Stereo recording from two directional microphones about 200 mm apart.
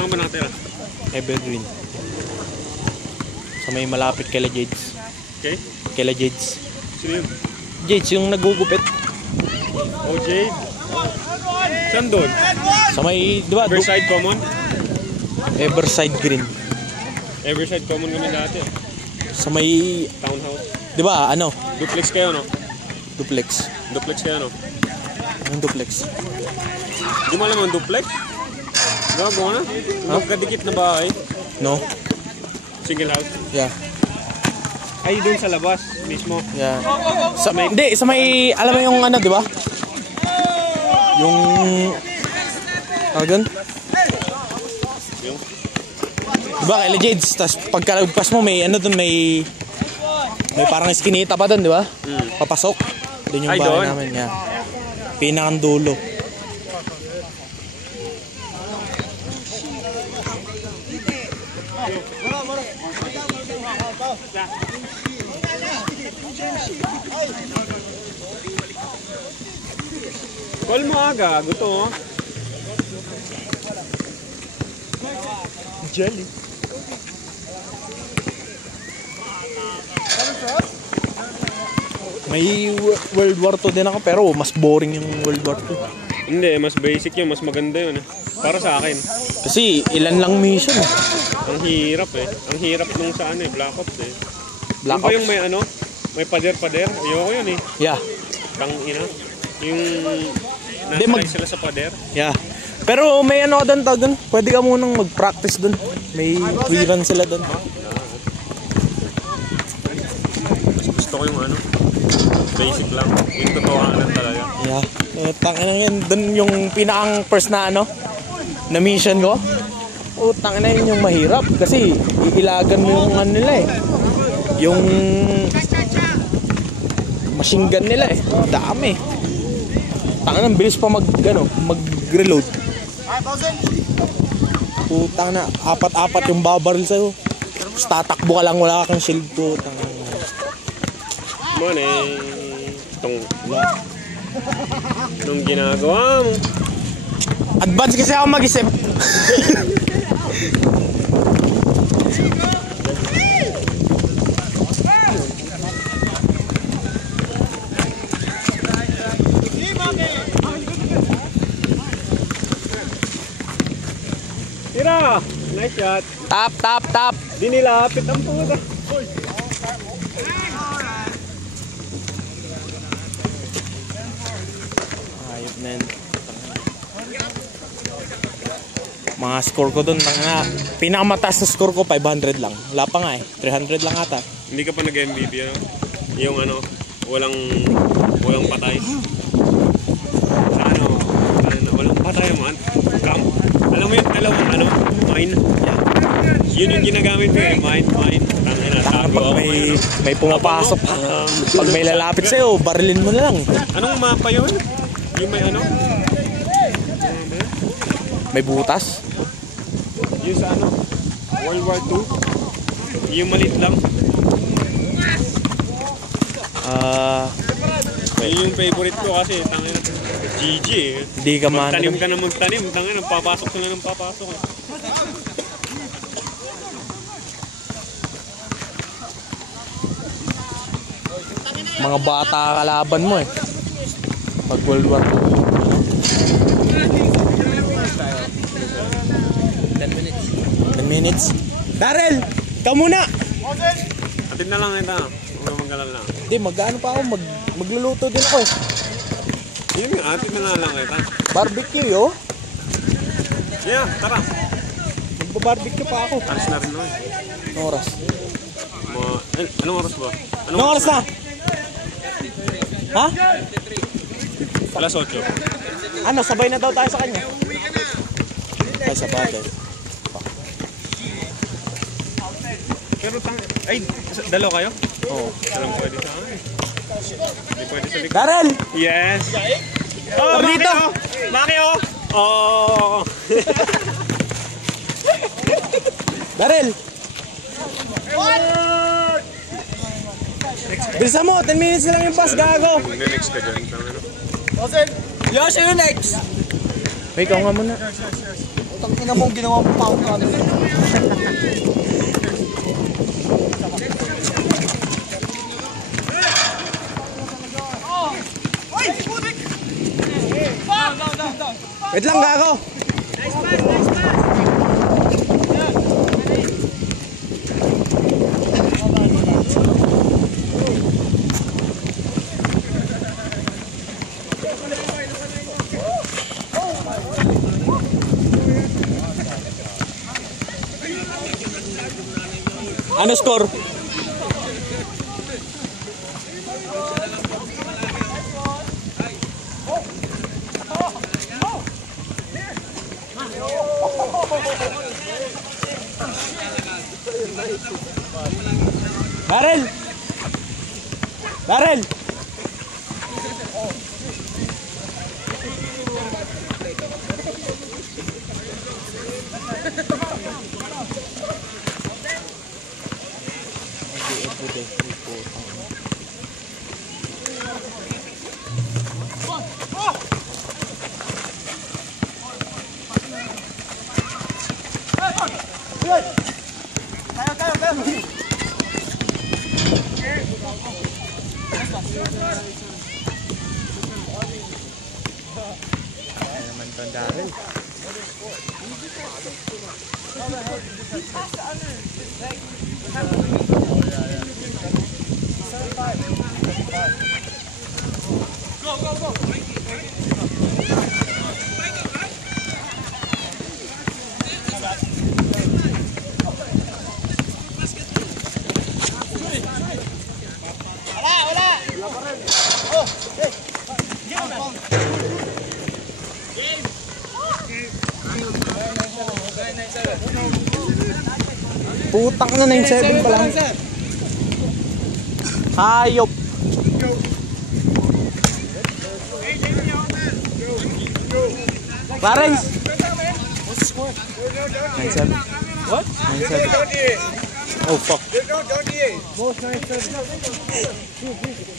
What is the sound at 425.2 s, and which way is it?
Dog, 25° right (ahead or behind).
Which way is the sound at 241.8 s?
50° right (ahead or behind).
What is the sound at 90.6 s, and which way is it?
Speech, 60° right (ahead or behind).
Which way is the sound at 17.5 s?
35° left (ahead or behind).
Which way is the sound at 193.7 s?
35° left (ahead or behind).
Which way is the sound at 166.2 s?
5° left (ahead or behind).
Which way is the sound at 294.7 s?
5° right (ahead or behind).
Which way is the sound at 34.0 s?
15° left (ahead or behind).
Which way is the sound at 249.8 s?
30° left (ahead or behind).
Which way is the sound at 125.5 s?
65° right (ahead or behind).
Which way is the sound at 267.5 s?
60° right (ahead or behind).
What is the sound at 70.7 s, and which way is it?
Speech, 45° left (ahead or behind).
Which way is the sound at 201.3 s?
15° right (ahead or behind).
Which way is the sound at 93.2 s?
45° left (ahead or behind).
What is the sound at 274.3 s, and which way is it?
Speech, 40° left (ahead or behind).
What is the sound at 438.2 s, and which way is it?
Speech, 50° right (ahead or behind).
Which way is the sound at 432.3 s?
50° right (ahead or behind).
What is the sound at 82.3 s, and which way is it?
Speech, 25° left (ahead or behind).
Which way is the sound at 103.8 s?
20° right (ahead or behind).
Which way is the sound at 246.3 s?
25° right (ahead or behind).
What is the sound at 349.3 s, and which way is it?
Speech, 35° right (ahead or behind).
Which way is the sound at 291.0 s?
45° right (ahead or behind).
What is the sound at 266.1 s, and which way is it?
Speech, 40° right (ahead or behind).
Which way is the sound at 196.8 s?
35° left (ahead or behind).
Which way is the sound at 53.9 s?
20° right (ahead or behind).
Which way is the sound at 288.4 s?
55° right (ahead or behind).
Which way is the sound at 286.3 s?
45° right (ahead or behind).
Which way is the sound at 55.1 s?
35° right (ahead or behind).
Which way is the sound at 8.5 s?
45° left (ahead or behind).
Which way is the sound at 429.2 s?
60° right (ahead or behind).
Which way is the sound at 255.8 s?
40° right (ahead or behind).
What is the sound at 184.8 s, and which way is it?
Speech, 40° left (ahead or behind).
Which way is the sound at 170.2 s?
45° right (ahead or behind).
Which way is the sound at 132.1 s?
10° right (ahead or behind).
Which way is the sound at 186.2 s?
35° left (ahead or behind).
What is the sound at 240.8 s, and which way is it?
Speech, 20° right (ahead or behind).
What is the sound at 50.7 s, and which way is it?
Speech, 35° right (ahead or behind).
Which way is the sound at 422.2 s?
25° right (ahead or behind).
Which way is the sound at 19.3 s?
25° right (ahead or behind).